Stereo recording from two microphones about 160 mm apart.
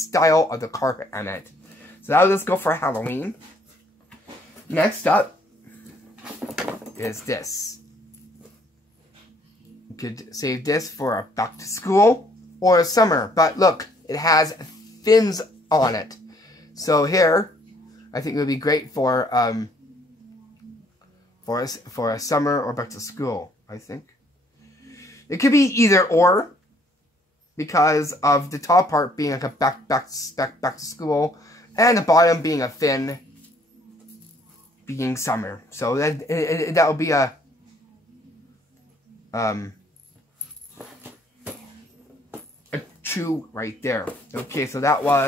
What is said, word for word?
style of the carpet, I meant. So that'll just go for Halloween. Next up is this. You could save this for a back to school or a summer. But look, it has fins on it. So here, I think it would be great for um for a, for a summer or back to school, I think. It could be either or, because of the top part being like a back back back back to school, and the bottom being a fin being summer. So that it, that will be a um a true right there. Okay, so that was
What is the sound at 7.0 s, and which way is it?
Speech, 20° left (ahead or behind).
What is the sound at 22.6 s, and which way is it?
Speech, 20° left (ahead or behind).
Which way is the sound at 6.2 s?
5° right (ahead or behind).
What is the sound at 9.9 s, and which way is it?
Speech, 20° left (ahead or behind).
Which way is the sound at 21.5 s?
25° left (ahead or behind).